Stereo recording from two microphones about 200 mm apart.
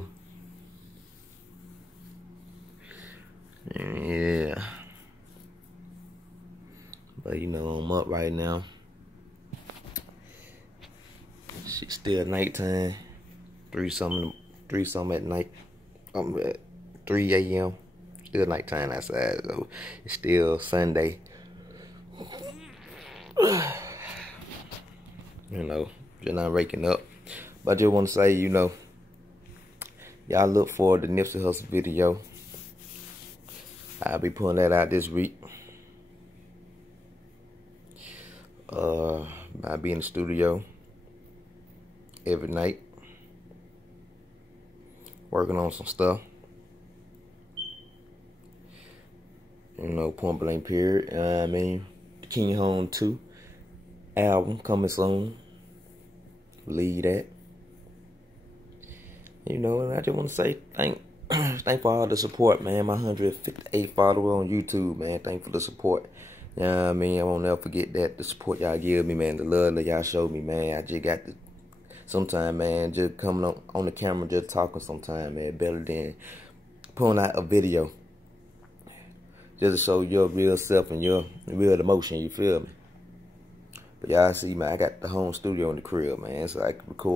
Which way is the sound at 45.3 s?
10° right (ahead or behind).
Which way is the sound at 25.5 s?
5° right (ahead or behind).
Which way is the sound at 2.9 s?
5° right (ahead or behind).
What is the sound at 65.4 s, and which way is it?
Speech, 15° right (ahead or behind).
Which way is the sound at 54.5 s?
25° right (ahead or behind).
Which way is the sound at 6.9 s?
10° right (ahead or behind).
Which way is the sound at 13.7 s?
5° right (ahead or behind).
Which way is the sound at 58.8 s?
10° right (ahead or behind).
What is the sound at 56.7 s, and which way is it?
Speech, 15° right (ahead or behind).